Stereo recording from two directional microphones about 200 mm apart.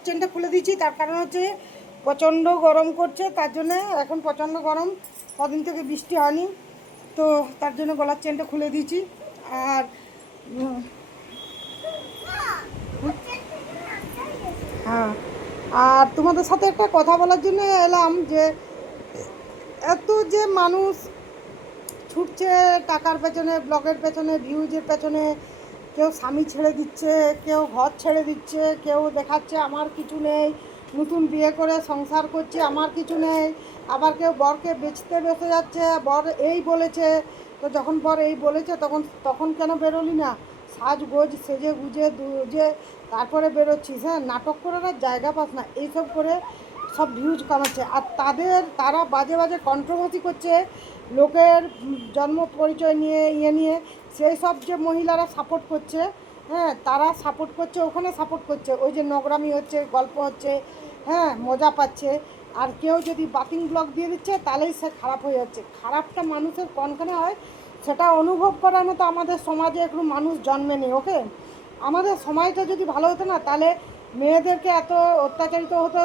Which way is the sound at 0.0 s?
15° left (ahead or behind).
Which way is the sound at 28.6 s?
20° left (ahead or behind).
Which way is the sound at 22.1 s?
15° left (ahead or behind).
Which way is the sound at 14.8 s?
20° left (ahead or behind).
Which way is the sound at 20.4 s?
15° left (ahead or behind).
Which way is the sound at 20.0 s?
15° left (ahead or behind).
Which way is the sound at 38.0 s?
20° left (ahead or behind).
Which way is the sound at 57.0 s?
25° left (ahead or behind).